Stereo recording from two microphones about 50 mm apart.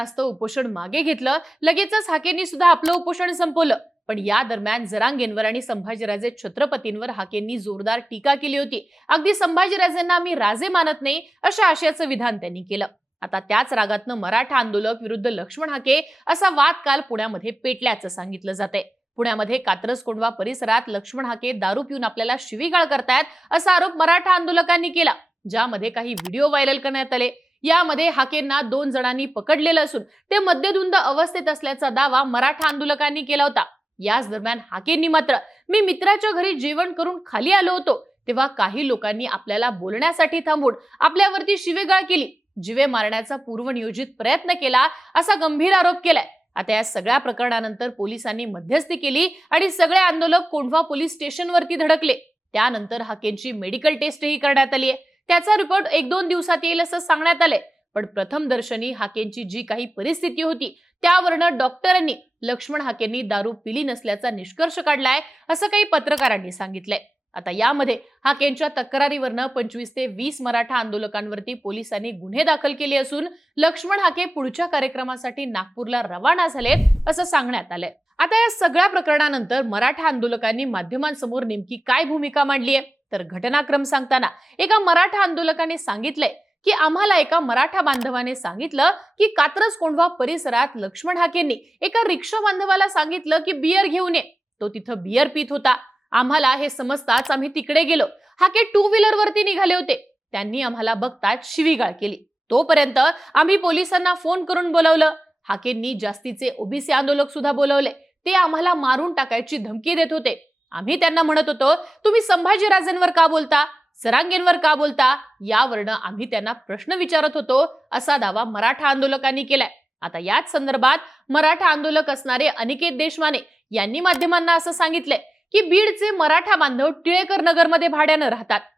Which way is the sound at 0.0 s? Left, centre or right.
Centre.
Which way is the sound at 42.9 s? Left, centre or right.
Centre.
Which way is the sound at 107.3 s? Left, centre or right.
Centre.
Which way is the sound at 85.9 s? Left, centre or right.
Centre.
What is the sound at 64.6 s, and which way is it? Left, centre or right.
A woman's voice, centre.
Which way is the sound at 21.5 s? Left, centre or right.
Centre.